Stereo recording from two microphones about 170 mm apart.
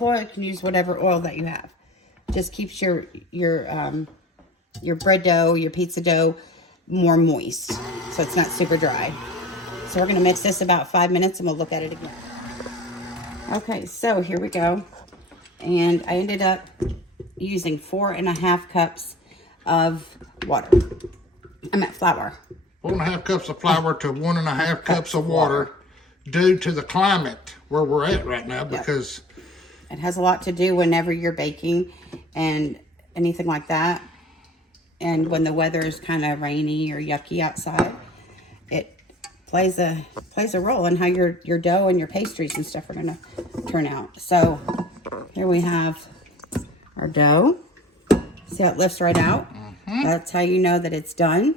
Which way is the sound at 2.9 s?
40° left (ahead or behind).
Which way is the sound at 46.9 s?
30° left (ahead or behind).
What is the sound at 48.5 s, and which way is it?
Speech, 35° left (ahead or behind).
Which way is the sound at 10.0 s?
35° left (ahead or behind).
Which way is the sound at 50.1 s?
35° left (ahead or behind).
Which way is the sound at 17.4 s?
35° left (ahead or behind).